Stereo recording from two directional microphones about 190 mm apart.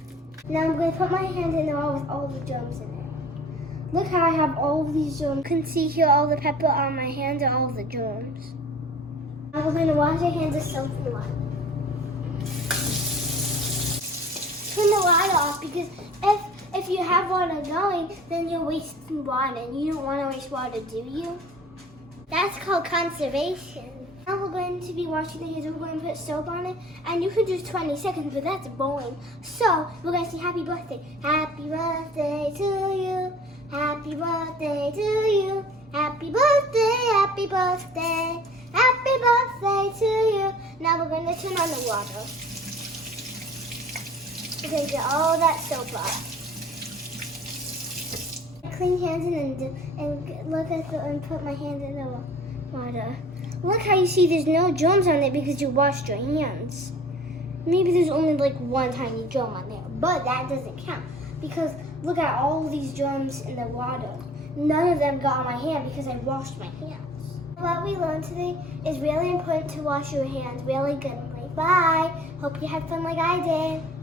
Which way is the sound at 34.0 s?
Centre (ahead or behind).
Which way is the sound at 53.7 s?
55° right (ahead or behind).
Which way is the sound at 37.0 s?
Centre (ahead or behind).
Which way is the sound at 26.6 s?
Centre (ahead or behind).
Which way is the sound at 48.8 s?
15° right (ahead or behind).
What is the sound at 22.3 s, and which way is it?
A woman's voice, 5° right (ahead or behind).